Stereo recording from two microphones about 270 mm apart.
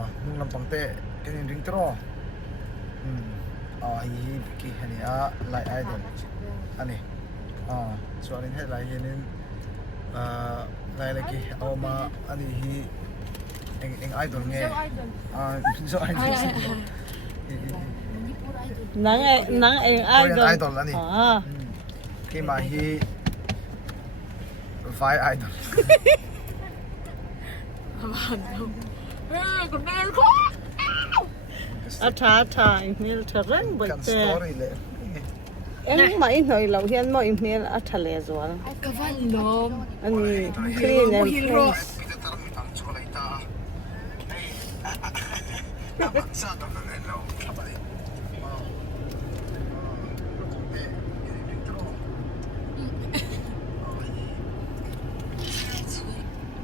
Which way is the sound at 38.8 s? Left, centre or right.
Left.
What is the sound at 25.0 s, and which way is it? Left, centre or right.
Speech, centre.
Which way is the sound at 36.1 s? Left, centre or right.
Centre.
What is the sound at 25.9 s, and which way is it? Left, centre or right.
Speech, right.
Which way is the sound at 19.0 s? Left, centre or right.
Centre.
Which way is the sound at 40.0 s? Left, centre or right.
Centre.